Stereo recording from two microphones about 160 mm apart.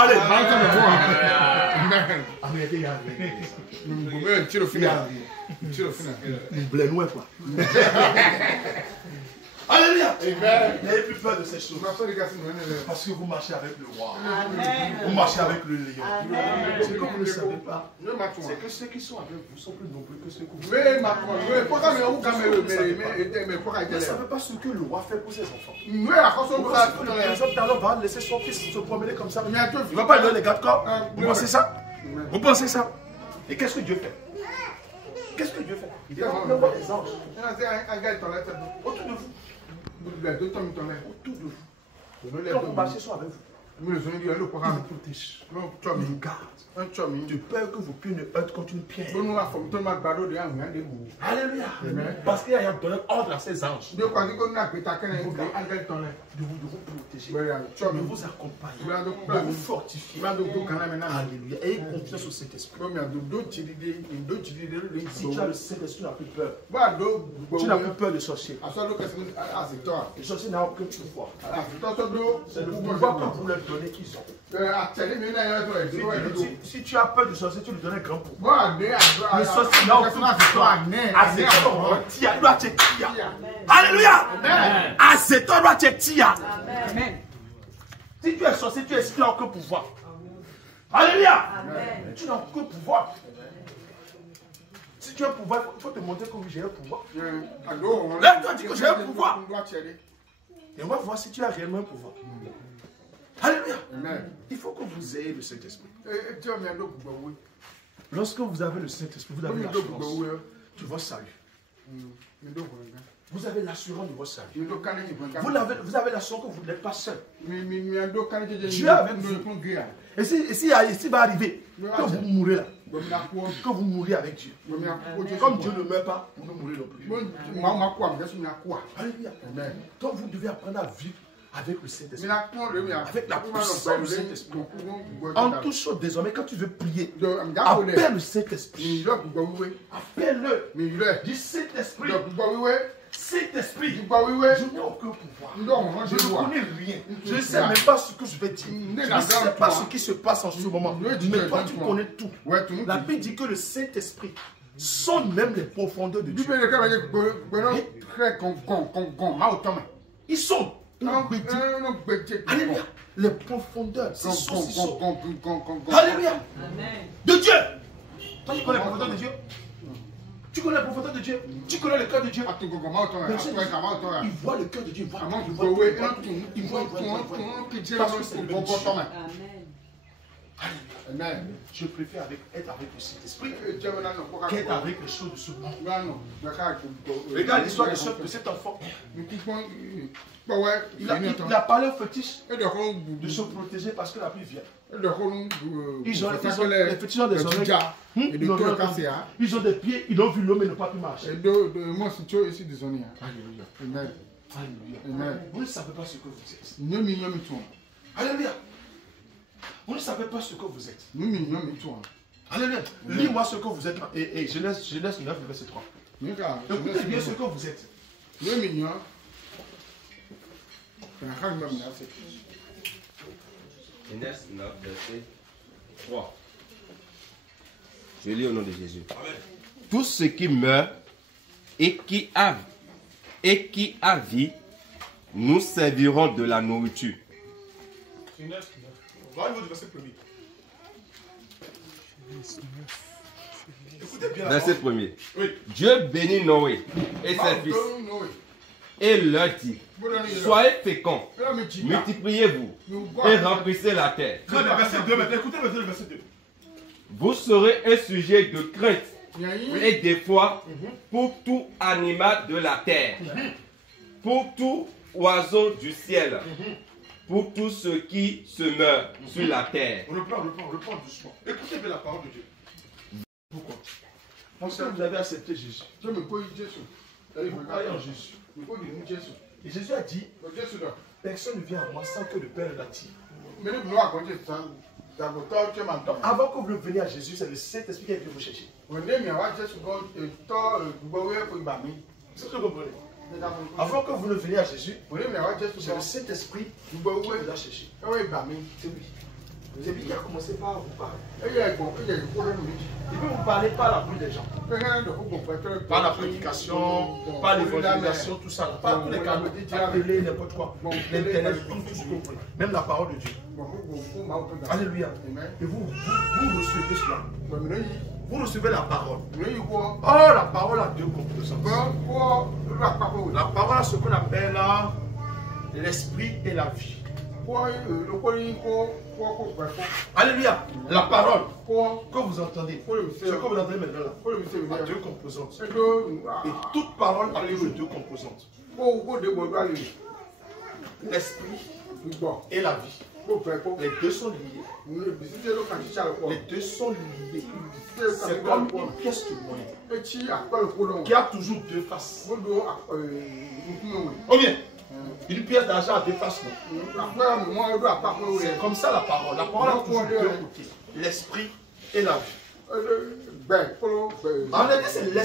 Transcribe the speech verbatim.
Allez, un tiro final. Un tiro final. Une blaine ouais quoi. Alléluia. N'ayez plus peur de ces choses. Parce que vous marchez avec le roi. Vous marchez avec le lion. Ce que vous ne savez pas, c'est que ceux qui sont avec vous sont plus nombreux que ceux que vous. Oui, ma vous ne savez pas ce que le roi fait pour ses enfants. Oui, à cause de par exemple, Talon va laisser son fils se promener comme ça. Il ne va pas lui donner les gardes corps. Vous pensez ça? Vous pensez ça? Et qu'est-ce que Dieu fait? Qu'est-ce que Dieu fait? Il envoie des anges autour de vous. Autour de vous. Quand vous marchez, sont avec vous. Ils vous protègent. Ils vous gardent. De peur que vos pieds ne heurtent contre une pierre. Alléluia. Parce qu'il y a donné ordre à ces anges de vous, de vous protéger, de vous accompagner, de vous fortifier. Alléluia. Ayez confiance au Saint-Esprit. Si tu as le Saint-Esprit, tu n'as plus peur. Tu n'as plus peur de sorcier. Les sorciers n'ont aucun pouvoir. C'est le pouvoir que vous leur donnez qu'ils ont. Si tu as peur de sorcier, tu lui donnes un grand pouvoir. Le sorcier n'a aucun pouvoir. Alléluia. Si tu es sorcier, tu n'as aucun pouvoir. Alléluia. Tu n'as aucun pouvoir. Si tu as un pouvoir, il faut te montrer comme j'ai un pouvoir. Lève-toi, dis que j'ai un pouvoir. Et on va voir si tu as réellement un pouvoir. Alléluia. Il faut que vous ayez le Saint-Esprit. Lorsque vous avez le Saint-Esprit, vous avez l'assurance de votre salut. Vous avez l'assurance de votre salut. Vous avez, vous avez l'assurance que vous n'êtes pas seul. Dieu est avec vous. Et s'il si, si, si va arriver que vous mourrez là, que vous mourrez avec Dieu. Comme Dieu ne meurt pas, vous ne mourrez non plus. Alléluia. Donc vous devez apprendre à vivre avec le Saint-Esprit, avec la puissance du Saint-Esprit. En toute chose, désormais, quand tu veux prier, appelle le Saint-Esprit. Appelle-le. Dis Saint-Esprit. Saint-Esprit, je n'ai aucun pouvoir. Je ne connais rien. Je ne sais même pas ce que je vais dire. Je ne sais pas ce qui se passe en ce moment. Mais toi, tu connais tout. La Bible dit que le Saint-Esprit sonde même les profondeurs de Dieu. Il sonde. Alléluia. Les profondeurs. C'est son, c'est son. Alléluia. De Dieu. Toi, tu connais les profondeurs de Dieu? Tu connais les profondeurs de Dieu? Tu connais le cœur de Dieu? Il voit le cœur de Dieu. Il voit, il voit, il voit, il voit, parce que c'est le Dieu. Amen. Je préfère avec, être avec Qu'est avec les choses de ce monde? Regarde l'histoire de, de cet enfant. Il a, il a parlé au fétiche de se protéger parce que la pluie vient. Ils ont, ils ont, les fétiches ont des oreilles. Hum, ils, ont, ils ont des pieds, ils ont vu l'homme et ne pas pu marcher. Moi, c'est Dieu ici des Alléluia. Amen. Alléluia. Vous ne savez pas ce que vous êtes. Alléluia. Vous ne savez pas ce que vous êtes. Alléluia. Lis-moi ce que vous êtes. Et, et Genèse, Genèse neuf, verset trois. Écoutez bien ce que vous êtes. Genèse neuf, verset trois. Je lis au nom de Jésus. Amen. Tout ce qui meurt et qui a, et qui a vie, nous servirons de la nourriture. Genèse neuf. On va au verset premier. Écoutez bien. Verset premier. Oui. Dieu bénit Noé et ses fils et leur dit: soyez féconds, multipliez-vous et remplissez la terre. Verset deux, écoutez le verset deux. Vous serez un sujet de crainte et d'effroi pour tout animal de la terre, pour tout oiseau du ciel, pour tout ce qui se meurt sur la terre. On reprend, on reprend, on reprend doucement. Écoutez bien la parole de Dieu. Pourquoi? Parce que vous avez accepté Jésus. Je me pose Jésus. Vous croyez en Jésus. Et Jésus a dit: personne ne vient à moi sans que le Père l'attire. Avant que vous veniez à Jésus, c'est le Saint-Esprit qui est venu vous chercher. C'est ce que vous comprenez. Avant que vous ne veniez à Jésus, c'est le Saint-Esprit qui vous a cherché. C'est lui. C'est lui qui a commencé par vous parler. Il peut vous parler par la bouche des gens. Par la prédication, par l'évangélisation, tout ça. Par tous les canaux, la télé, n'importe quoi. L'internet, tout ce que vous voulez. Même la parole de Dieu. Alléluia. Et vous, vous, vous recevez cela. Vous recevez la parole. Oh, la parole a deux composantes. La parole a ce qu'on appelle l'esprit et la vie. Alléluia. La parole que vous entendez, ce que vous entendez maintenant là, a deux composantes. Et toute parole a deux composantes. L'esprit et la vie. Les deux sont liés. Les deux sont liés. C'est comme une pièce de monnaie qui a toujours deux faces. Ok. Une pièce d'argent a deux faces. C'est comme ça la parole. La parole a toujours deux côtés. L'esprit et la vie. En réalité, c'est l'esprit.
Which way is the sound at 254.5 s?
75° left (ahead or behind).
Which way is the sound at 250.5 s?
10° left (ahead or behind).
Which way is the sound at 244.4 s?
25° left (ahead or behind).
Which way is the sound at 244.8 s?
10° left (ahead or behind).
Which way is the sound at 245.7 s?
Centre (ahead or behind).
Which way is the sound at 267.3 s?
20° left (ahead or behind).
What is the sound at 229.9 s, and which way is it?
A man's voice, 10° left (ahead or behind).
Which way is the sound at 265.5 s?
20° left (ahead or behind).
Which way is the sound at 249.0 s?
5° left (ahead or behind).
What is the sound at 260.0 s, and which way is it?
Speech, 10° left (ahead or behind).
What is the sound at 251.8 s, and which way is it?
Speech, 5° left (ahead or behind).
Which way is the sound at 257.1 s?
15° left (ahead or behind).